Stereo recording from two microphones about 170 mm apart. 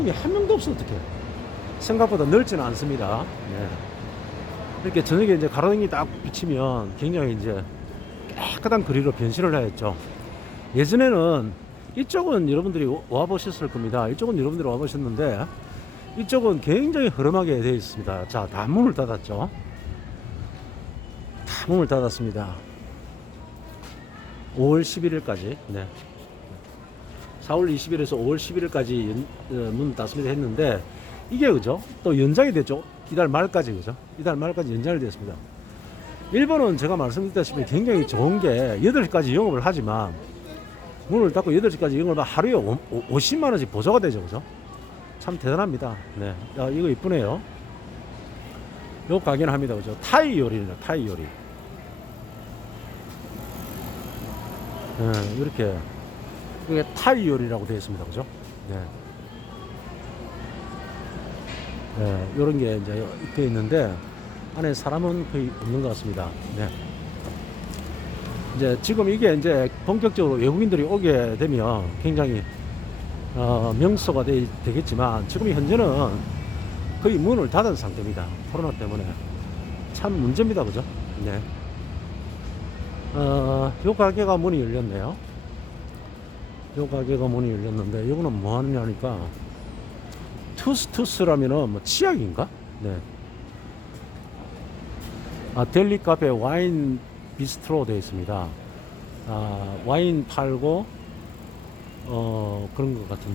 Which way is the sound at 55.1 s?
10° left (ahead or behind).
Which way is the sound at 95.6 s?
15° left (ahead or behind).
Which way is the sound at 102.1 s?
25° left (ahead or behind).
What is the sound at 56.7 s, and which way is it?
Speech, 20° left (ahead or behind).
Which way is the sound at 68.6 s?
15° left (ahead or behind).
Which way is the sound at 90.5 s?
10° left (ahead or behind).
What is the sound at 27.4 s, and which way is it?
Speech, 10° left (ahead or behind).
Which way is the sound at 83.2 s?
20° left (ahead or behind).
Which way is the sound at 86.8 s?
20° left (ahead or behind).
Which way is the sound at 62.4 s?
15° left (ahead or behind).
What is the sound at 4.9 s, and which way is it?
Speech, 10° left (ahead or behind).